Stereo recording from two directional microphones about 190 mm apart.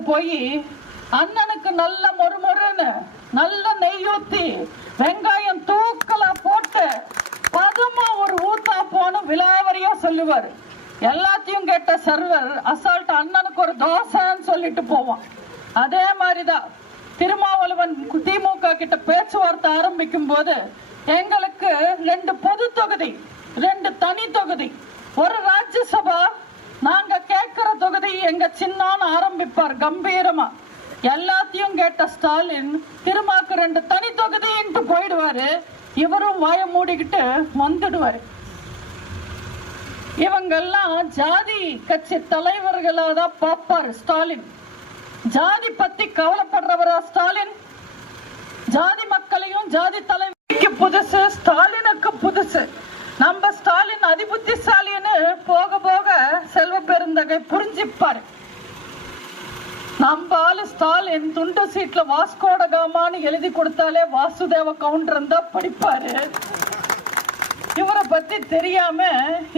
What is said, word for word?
போய் அண்ணனுக்கு நல்ல மொறுமொறுன்னு நல்ல நெய் ஊத்தி வெங்காயம் தூக்கலா போட்டு பதுமா ஒரு ஊத்தா போன விலாவரியா சொல்லுவார். எல்லாத்தையும் கேட்ட சர்வர் அசால்ட் அண்ணனுக்கு ஒரு தோசைன்னு சொல்லிட்டு போவான். அதே மாதிரிதான் திருமாவளவன் திமுக கிட்ட பேச்சுவார்த்தை ஆரம்பிக்கும் போது எங்களுக்கு ரெண்டு பொது தொகுதி, ரெண்டு தனி தொகுதி, ஒரு ராஜ்யசபா, நாங்க கேட்கிற தொகுதி எங்க சின்னான்னு ஆரம்பிப்பார் கம்பீரமா. எல்லாத்தையும் கேட்ட ஸ்டாலின் திருமாக்கு ரெண்டு தனி தொகுதின்ட்டு போயிடுவாரு. இவரும் வாய மூடிக்கிட்டு வந்துடுவாரு. இவங்கெல்லாம் ஜாதி கட்சி தலைவர்களா தான் பார்ப்பாரு ஸ்டாலின். ஜாதி பத்தி கவலைப்படுறவரா ஸ்டாலின்? ஜாதி மக்களையும் ஜாதி தலைவருக்கு புதுசு, ஸ்டாலினுக்கு புதுசு. நம்ம ஸ்டாலின் அதிபுத்திசாலின்னு போக போக செல்வ பெருந்தகை புரிஞ்சிப்பாரு. நம்ம ஆளு ஸ்டாலின் துண்டு சீட்ல வாஸ்கோடகாமான்னு எழுதி கொடுத்தாலே வாசுதேவ கவுண்டர் தான் படிப்பாரு. இவரை பத்தி தெரியாம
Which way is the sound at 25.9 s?
25° right (ahead or behind).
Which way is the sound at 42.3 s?
30° right (ahead or behind).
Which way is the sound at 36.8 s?
30° right (ahead or behind).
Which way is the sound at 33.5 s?
30° right (ahead or behind).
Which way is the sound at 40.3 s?
35° right (ahead or behind).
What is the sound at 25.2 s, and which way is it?
A woman's voice, 30° right (ahead or behind).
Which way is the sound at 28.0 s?
15° left (ahead or behind).